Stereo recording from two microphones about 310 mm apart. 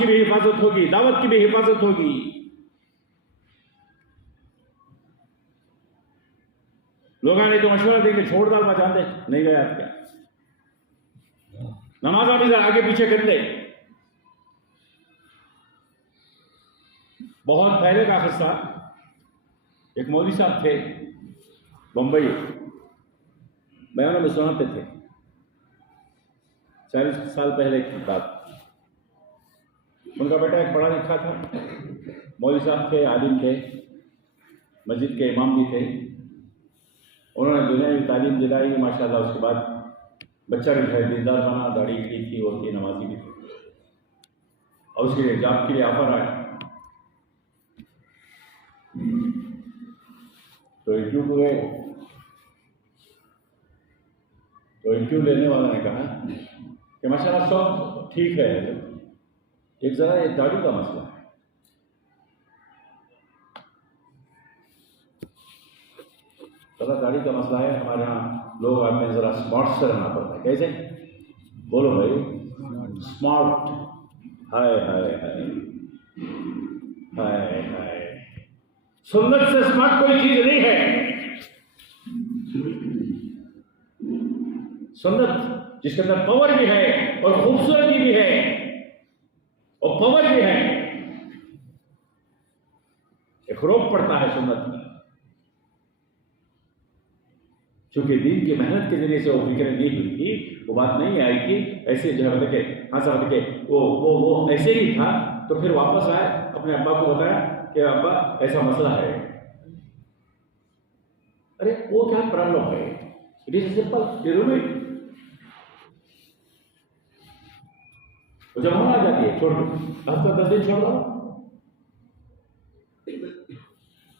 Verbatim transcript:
की भी हिफाजत होगी, दावत की भी हिफाजत होगी। लोगों ने तो मशवरा देके छोड़ डाल बा जानते नहीं गया क्या नमाज आप इधर आगे पीछे कर ले। बहुत पहले का किस्सा, एक मौलवी साहब थे बंबई, बयानों में सुनाते थे, चालीस साल पहले की बात। उनका बेटा एक पढ़ा लिखा था, मौलवी साहब थे, आलिम थे, मस्जिद के इमाम भी थे। उन्होंने दुनियावी तालीम दिलाई माशाल्लाह। उसके बाद बच्चा भी है, दीनदार बना, दाढ़ी की थी, वो थी, नमाजी भी थी। और उसके जॉब के लिए ऑफर आया तो इंटरव्यू को गए। तो इंटरव्यू लेने वाला ने कहा कि माशाल्लाह सब ठीक है, एक ज़रा ये दाढ़ी का मसला है। ज़रा दाढ़ी का मसला है, हमारे यहाँ लोग आते हैं, ज़रा स्मार्ट से रहना पड़ता है। कैसे? बोलो भाई, स्मार्ट। हाय हाय हाय हाय हाय, सुन्नत से स्मार्ट कोई चीज नहीं है। सुन्नत जिसके अंदर पावर भी है और खूबसूरती भी है और पावर भी है, एक रोक पड़ता है सुन्नत में। चूंकि दीन की मेहनत के जरिए से वो फिक्र नहीं हुई थी, वो बात नहीं आई कि ऐसे जो है मतलब के हाँ साहब के वो वो वो ऐसे ही था। तो फिर वापस आए, अपने अब्बा को बताया कि अब्बा ऐसा मसला है। अरे वो क्या प्रॉब्लम है? It is simple, you do it. जब हम आ जाती है, छोड़ दो, हफ्ता दस दिन छोड़ दो।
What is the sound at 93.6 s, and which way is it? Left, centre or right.
A man's voice, left.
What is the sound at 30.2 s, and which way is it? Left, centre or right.
A man's voice, left.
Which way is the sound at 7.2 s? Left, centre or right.
Left.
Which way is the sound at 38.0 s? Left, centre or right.
Left.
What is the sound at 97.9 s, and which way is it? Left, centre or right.
A man's voice, left.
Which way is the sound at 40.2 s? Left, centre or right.
Left.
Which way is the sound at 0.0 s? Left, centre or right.
Left.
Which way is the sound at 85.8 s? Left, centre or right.
Left.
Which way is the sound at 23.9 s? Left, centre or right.
Left.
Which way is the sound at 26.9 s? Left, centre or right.
Left.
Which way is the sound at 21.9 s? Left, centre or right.
Left.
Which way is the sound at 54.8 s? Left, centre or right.
Left.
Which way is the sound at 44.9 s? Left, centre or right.
Left.